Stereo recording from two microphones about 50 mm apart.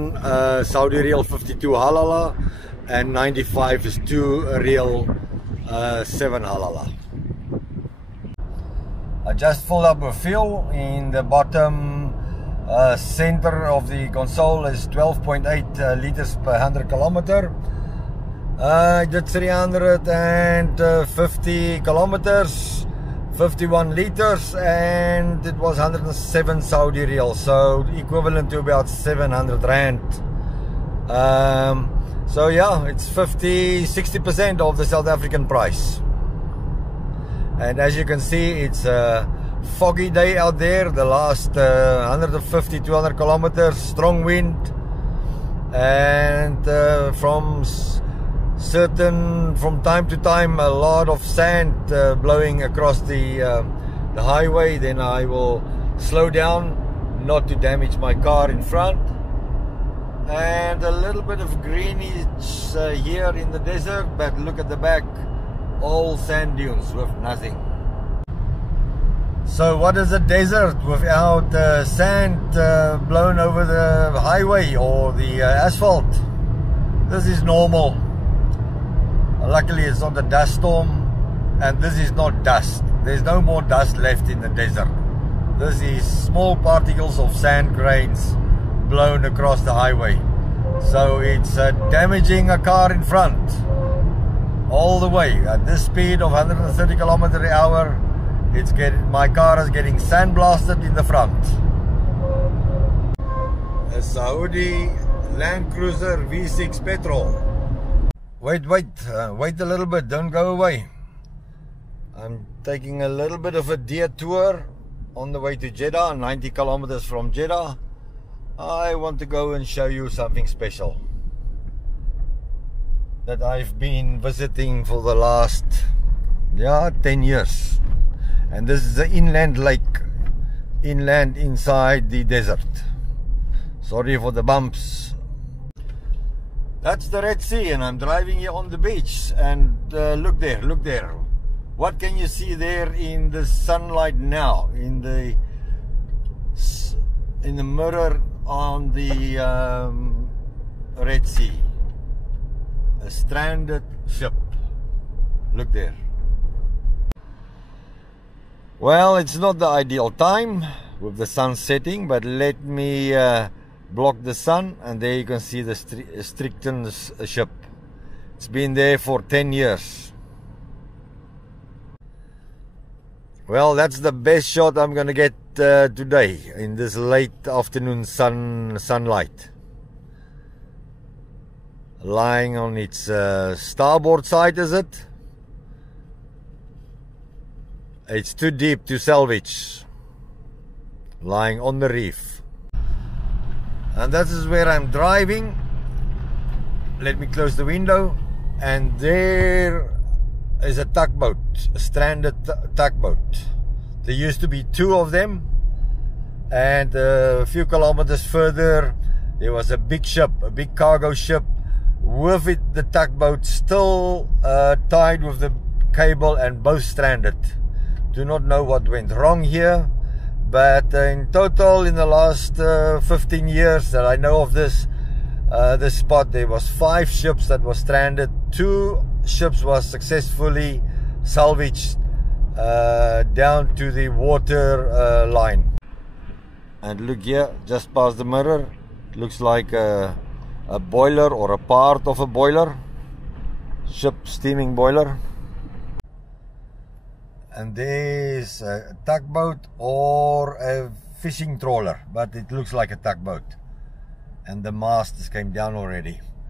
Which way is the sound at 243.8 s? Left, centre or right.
Centre.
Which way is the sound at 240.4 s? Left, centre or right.
Centre.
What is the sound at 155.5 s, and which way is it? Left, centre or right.
Speech, centre.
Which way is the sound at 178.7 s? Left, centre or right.
Centre.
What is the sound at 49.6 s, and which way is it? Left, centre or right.
Speech, centre.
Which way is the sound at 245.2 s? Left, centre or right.
Centre.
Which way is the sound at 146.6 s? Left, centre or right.
Centre.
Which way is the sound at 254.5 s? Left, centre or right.
Centre.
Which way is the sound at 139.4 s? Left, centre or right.
Right.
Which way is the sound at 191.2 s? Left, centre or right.
Centre.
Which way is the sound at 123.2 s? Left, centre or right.
Centre.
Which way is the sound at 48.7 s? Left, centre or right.
Centre.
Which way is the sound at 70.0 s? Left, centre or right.
Centre.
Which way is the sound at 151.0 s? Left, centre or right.
Centre.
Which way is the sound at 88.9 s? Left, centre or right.
Centre.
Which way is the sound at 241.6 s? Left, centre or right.
Centre.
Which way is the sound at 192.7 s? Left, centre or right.
Centre.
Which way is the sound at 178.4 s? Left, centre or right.
Right.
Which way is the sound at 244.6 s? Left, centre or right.
Right.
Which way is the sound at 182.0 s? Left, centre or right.
Centre.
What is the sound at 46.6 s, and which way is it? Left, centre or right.
Speech, centre.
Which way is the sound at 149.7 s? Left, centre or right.
Centre.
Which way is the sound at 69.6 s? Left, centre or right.
Centre.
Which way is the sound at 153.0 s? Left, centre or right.
Centre.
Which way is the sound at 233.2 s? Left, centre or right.
Centre.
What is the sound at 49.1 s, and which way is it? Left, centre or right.
Speech, right.